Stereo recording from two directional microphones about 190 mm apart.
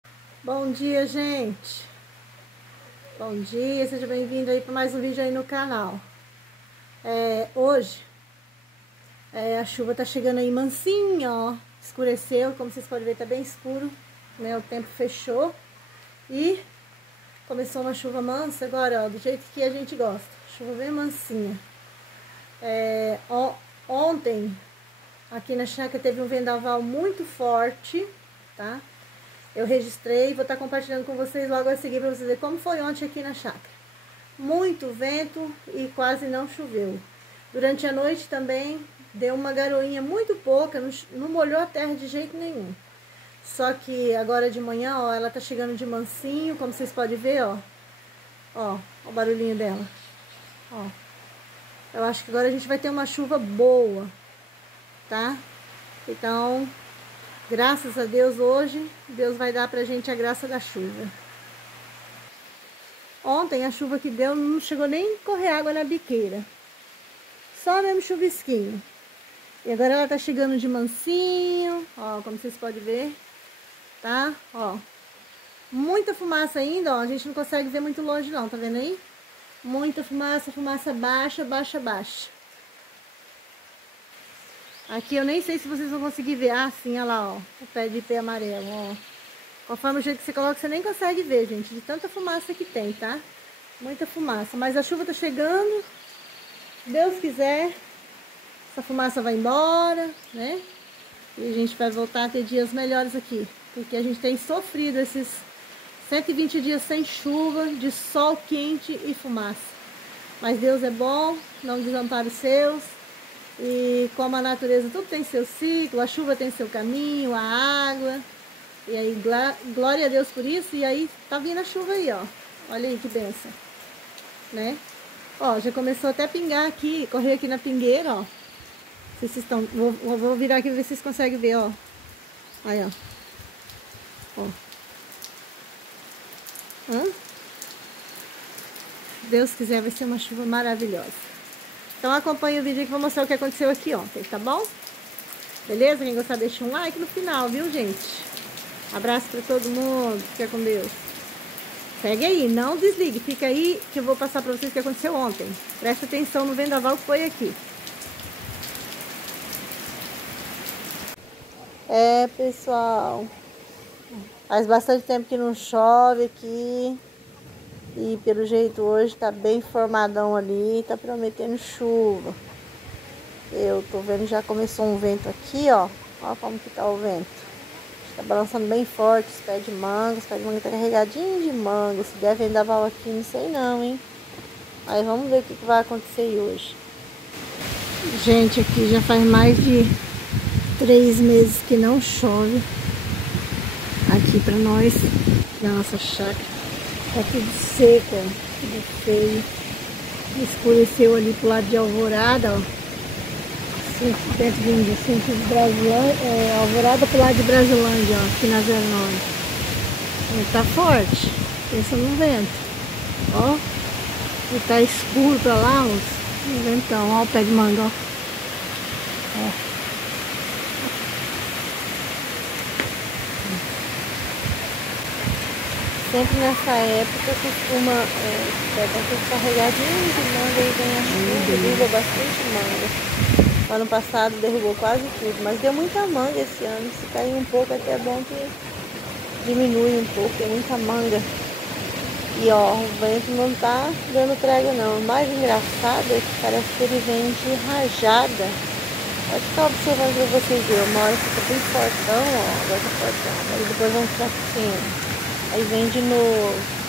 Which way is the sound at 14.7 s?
10° right (ahead or behind).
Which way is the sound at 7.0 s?
15° right (ahead or behind).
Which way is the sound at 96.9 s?
5° right (ahead or behind).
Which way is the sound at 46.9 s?
15° right (ahead or behind).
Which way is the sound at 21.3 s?
20° right (ahead or behind).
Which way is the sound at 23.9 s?
20° right (ahead or behind).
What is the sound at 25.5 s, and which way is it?
Speech, 15° right (ahead or behind).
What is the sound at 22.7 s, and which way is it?
Speech, 15° right (ahead or behind).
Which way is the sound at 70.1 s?
15° right (ahead or behind).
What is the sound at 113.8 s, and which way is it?
Speech, 20° right (ahead or behind).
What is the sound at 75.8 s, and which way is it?
A woman's voice, 15° right (ahead or behind).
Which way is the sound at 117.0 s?
25° right (ahead or behind).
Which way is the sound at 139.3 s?
55° right (ahead or behind).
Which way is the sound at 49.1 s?
10° right (ahead or behind).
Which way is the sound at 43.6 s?
15° right (ahead or behind).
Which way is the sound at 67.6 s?
10° right (ahead or behind).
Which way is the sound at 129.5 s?
35° right (ahead or behind).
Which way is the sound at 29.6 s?
15° right (ahead or behind).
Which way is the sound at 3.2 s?
15° right (ahead or behind).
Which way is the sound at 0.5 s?
15° right (ahead or behind).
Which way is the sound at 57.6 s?
15° right (ahead or behind).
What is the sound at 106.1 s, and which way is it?
Speech, 25° right (ahead or behind).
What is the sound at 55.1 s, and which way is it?
A woman's voice, 15° right (ahead or behind).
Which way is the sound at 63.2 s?
15° right (ahead or behind).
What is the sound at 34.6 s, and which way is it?
Speech, 10° right (ahead or behind).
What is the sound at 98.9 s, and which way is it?
Speech, 15° right (ahead or behind).